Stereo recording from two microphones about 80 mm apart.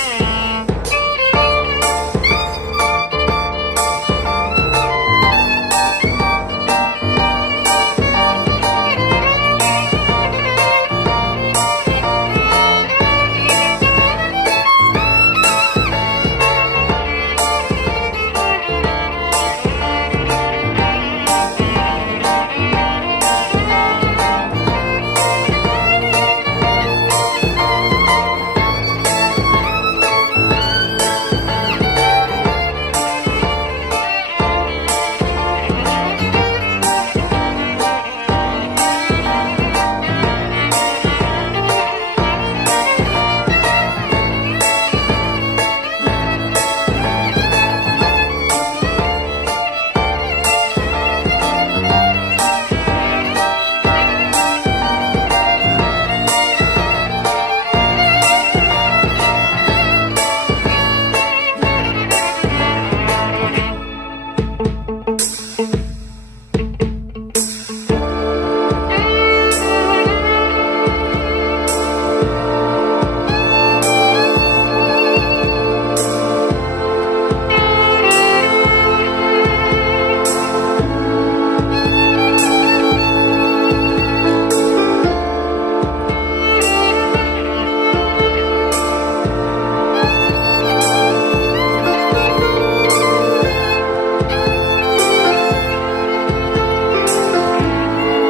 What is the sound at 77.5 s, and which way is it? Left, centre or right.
Music, right.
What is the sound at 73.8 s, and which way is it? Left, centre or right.
Music, left.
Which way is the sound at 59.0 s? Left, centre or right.
Right.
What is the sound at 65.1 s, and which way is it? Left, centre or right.
Music, left.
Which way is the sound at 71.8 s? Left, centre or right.
Left.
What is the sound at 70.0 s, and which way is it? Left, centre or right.
Music, right.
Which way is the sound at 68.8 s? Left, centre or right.
Right.